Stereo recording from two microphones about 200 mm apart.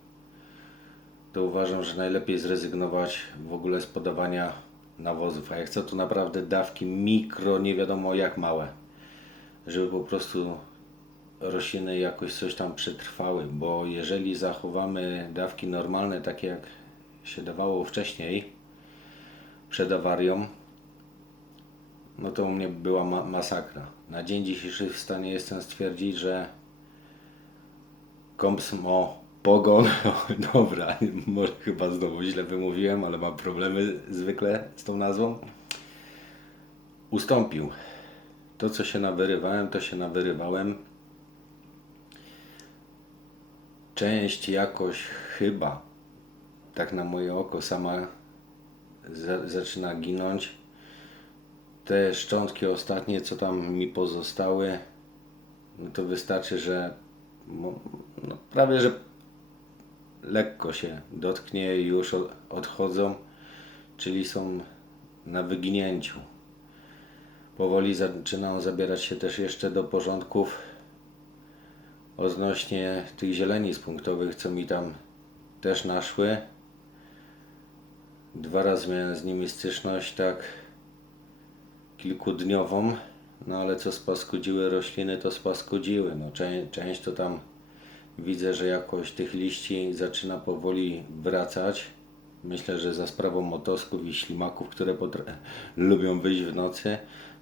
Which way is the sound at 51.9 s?
35° left (ahead or behind).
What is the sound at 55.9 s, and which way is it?
Speech, 40° left (ahead or behind).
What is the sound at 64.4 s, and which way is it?
Speech, 45° left (ahead or behind).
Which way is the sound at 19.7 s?
40° left (ahead or behind).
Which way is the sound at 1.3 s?
40° left (ahead or behind).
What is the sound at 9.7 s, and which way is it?
Speech, 40° left (ahead or behind).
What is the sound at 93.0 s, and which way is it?
Speech, 40° left (ahead or behind).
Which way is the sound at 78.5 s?
40° left (ahead or behind).